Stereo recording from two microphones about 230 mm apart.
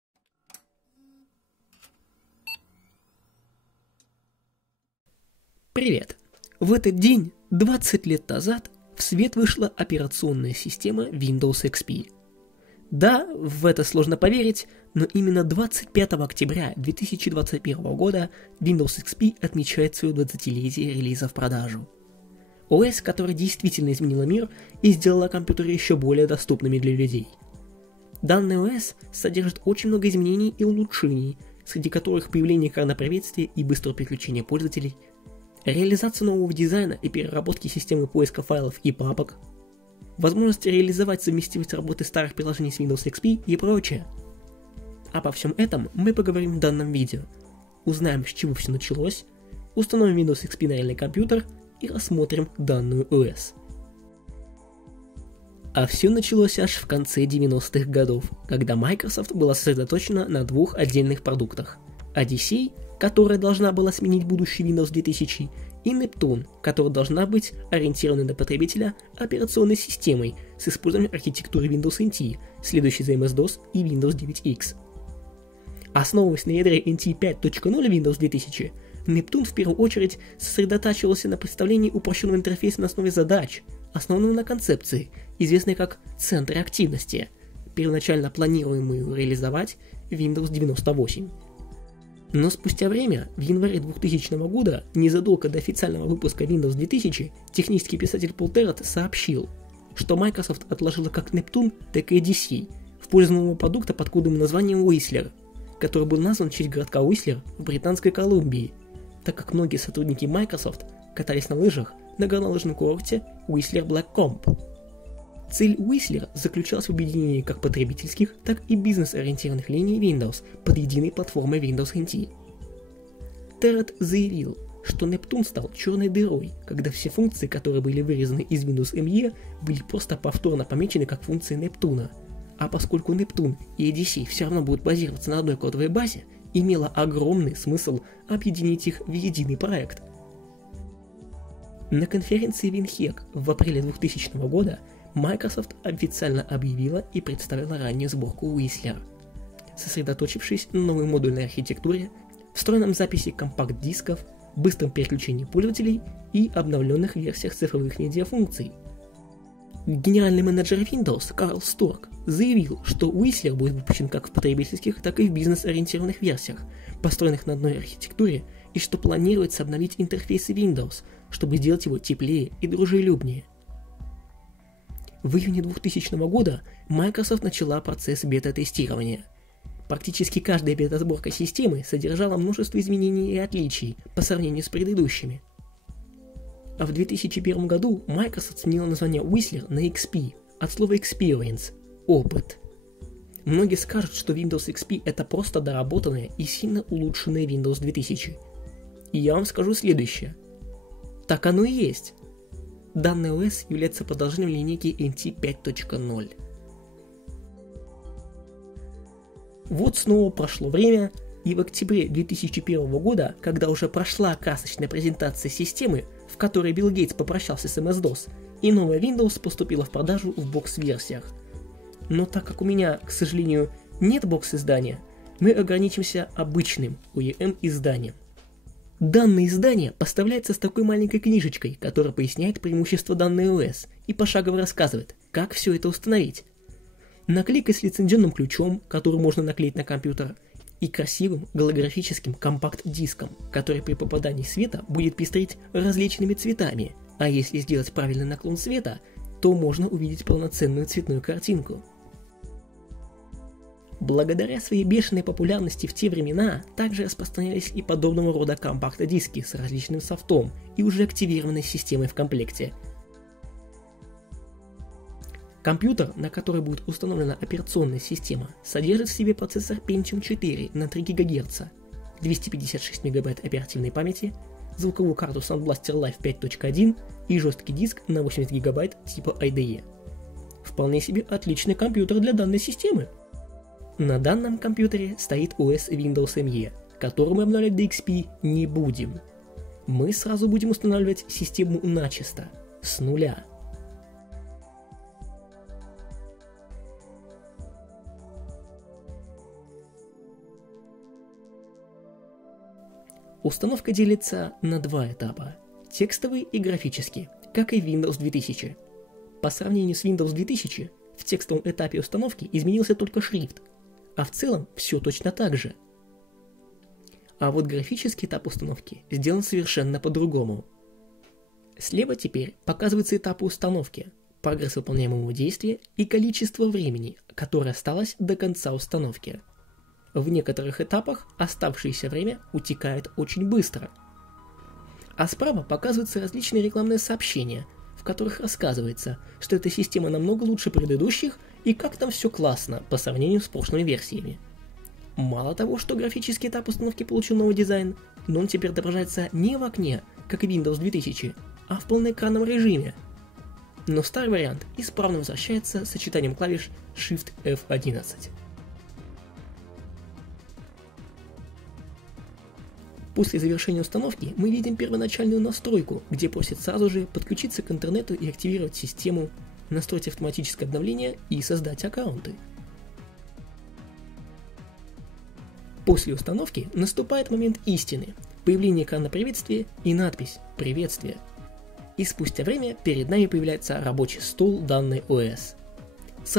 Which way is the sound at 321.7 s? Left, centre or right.
Left.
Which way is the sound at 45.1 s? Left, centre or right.
Left.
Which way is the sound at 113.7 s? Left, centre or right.
Left.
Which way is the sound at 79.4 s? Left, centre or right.
Left.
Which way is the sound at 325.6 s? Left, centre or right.
Left.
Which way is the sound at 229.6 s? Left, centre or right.
Left.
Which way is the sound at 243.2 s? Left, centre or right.
Left.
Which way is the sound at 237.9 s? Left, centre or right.
Left.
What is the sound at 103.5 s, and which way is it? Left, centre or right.
Speech, left.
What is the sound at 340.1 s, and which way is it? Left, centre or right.
Speech, left.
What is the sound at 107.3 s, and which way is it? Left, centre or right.
Speech, left.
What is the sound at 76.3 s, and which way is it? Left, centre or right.
Speech, left.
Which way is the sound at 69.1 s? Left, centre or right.
Left.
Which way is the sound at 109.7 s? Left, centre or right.
Left.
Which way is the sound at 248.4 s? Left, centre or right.
Left.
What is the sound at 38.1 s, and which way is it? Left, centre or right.
Speech, left.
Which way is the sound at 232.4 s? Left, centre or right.
Left.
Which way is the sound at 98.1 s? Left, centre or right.
Left.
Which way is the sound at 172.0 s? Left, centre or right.
Left.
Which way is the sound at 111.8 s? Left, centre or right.
Left.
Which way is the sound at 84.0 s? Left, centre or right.
Left.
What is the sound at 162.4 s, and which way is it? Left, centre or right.
Speech, left.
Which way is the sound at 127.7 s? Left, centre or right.
Left.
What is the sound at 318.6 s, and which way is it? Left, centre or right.
Speech, left.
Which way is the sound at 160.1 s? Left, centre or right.
Left.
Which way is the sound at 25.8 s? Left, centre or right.
Left.